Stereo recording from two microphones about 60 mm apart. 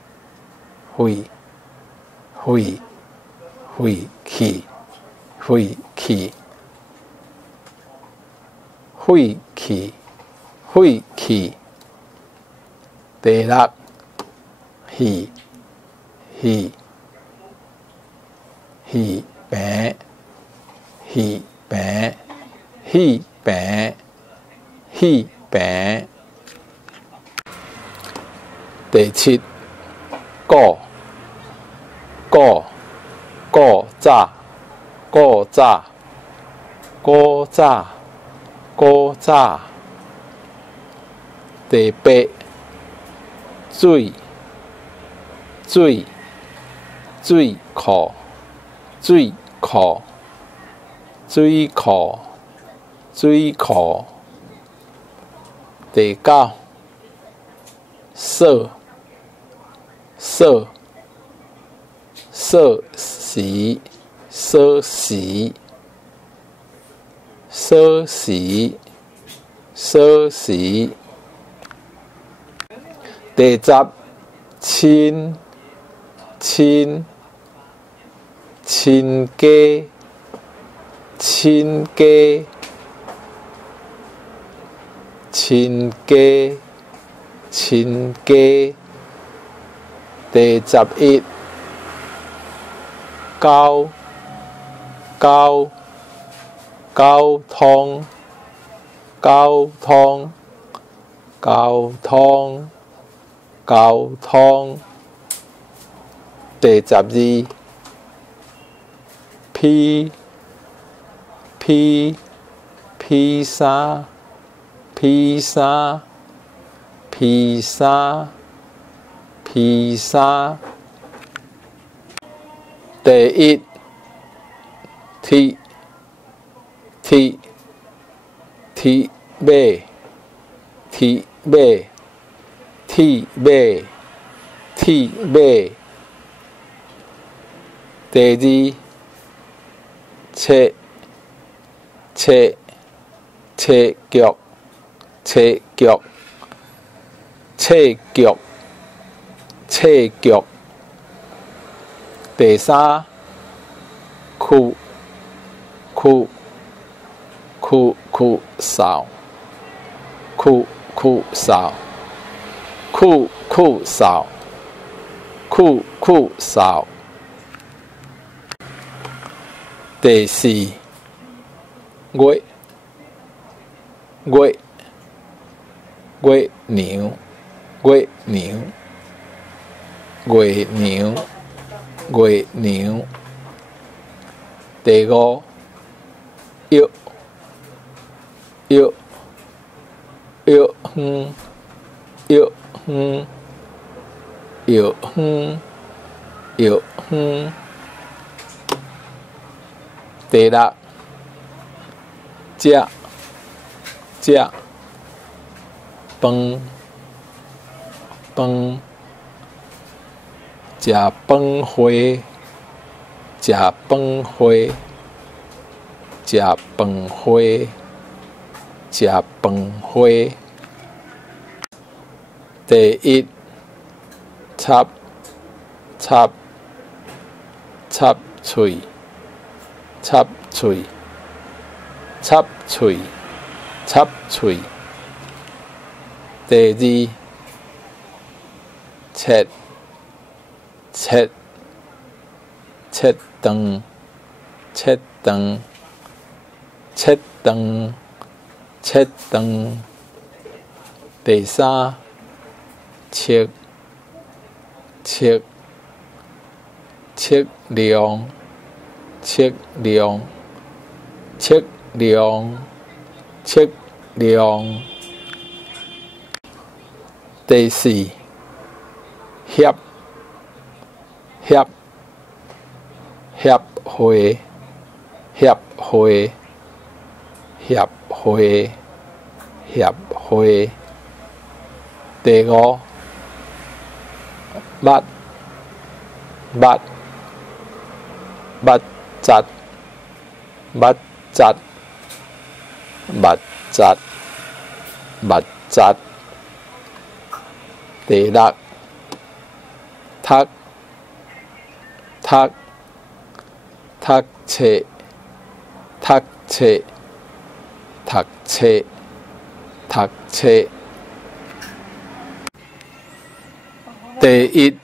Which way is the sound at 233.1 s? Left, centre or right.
Right.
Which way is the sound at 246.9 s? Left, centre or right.
Centre.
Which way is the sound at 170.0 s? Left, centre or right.
Centre.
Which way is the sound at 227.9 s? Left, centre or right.
Centre.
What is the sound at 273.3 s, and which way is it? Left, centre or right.
Speech, centre.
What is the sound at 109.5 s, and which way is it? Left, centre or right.
Speech, centre.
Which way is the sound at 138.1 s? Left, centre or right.
Centre.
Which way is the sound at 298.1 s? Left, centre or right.
Centre.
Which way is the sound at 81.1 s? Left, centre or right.
Centre.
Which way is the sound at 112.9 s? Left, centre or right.
Centre.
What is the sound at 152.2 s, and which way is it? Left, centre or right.
Speech, centre.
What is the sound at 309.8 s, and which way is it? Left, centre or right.
Speech, centre.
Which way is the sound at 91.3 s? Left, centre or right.
Right.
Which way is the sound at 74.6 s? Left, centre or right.
Centre.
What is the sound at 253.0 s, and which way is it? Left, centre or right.
Speech, centre.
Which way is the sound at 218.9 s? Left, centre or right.
Centre.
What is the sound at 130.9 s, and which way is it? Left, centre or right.
Speech, centre.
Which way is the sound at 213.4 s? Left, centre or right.
Centre.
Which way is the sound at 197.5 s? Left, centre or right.
Right.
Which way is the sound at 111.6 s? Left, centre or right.
Centre.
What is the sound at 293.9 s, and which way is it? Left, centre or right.
Vehicle, right.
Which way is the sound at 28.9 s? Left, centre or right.
Centre.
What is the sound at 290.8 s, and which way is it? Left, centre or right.
A man's voice, centre.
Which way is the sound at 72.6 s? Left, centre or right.
Centre.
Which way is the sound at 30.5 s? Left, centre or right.
Centre.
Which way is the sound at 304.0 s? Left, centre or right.
Centre.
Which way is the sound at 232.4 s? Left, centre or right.
Centre.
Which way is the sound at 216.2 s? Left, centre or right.
Centre.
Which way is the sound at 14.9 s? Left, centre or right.
Centre.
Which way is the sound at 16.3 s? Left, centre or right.
Centre.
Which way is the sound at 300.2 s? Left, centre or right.
Centre.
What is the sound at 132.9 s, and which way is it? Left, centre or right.
Speech, centre.